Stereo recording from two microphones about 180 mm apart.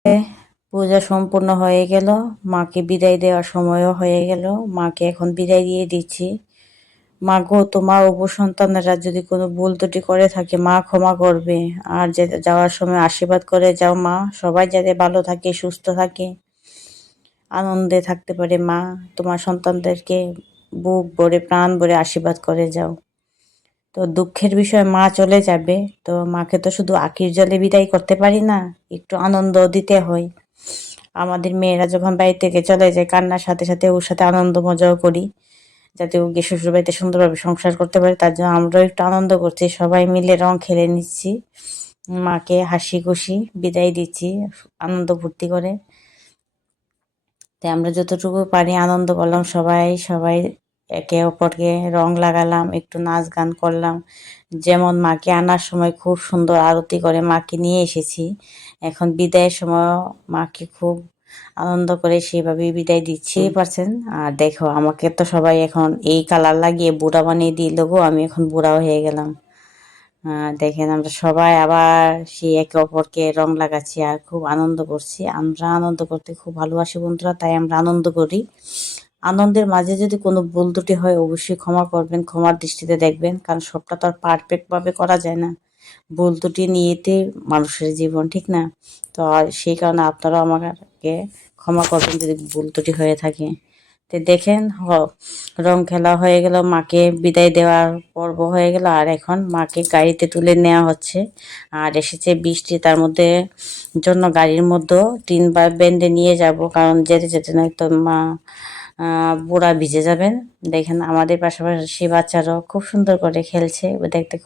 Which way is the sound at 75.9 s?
20° right (ahead or behind).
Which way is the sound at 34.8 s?
15° right (ahead or behind).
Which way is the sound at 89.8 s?
20° right (ahead or behind).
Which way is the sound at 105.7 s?
Centre (ahead or behind).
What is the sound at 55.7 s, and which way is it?
Speech, 20° right (ahead or behind).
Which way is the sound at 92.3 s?
Centre (ahead or behind).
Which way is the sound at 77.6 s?
20° right (ahead or behind).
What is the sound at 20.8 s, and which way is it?
Speech, centre (ahead or behind).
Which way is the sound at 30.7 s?
Centre (ahead or behind).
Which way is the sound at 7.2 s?
Centre (ahead or behind).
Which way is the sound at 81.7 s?
10° right (ahead or behind).